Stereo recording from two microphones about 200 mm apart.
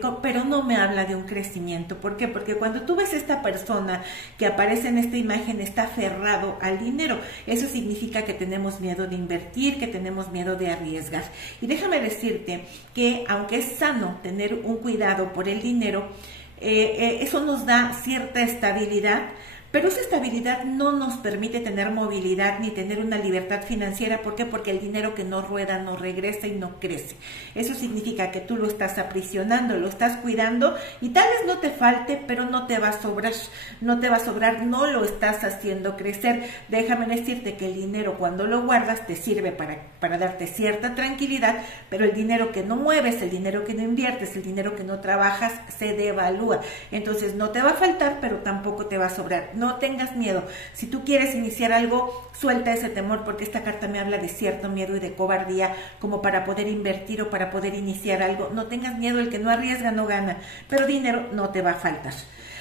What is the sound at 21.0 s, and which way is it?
A woman's voice, 55° right (ahead or behind).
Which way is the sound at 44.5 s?
55° right (ahead or behind).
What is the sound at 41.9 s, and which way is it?
A woman's voice, 50° right (ahead or behind).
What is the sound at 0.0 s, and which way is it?
A woman's voice, 55° right (ahead or behind).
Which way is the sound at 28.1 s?
55° right (ahead or behind).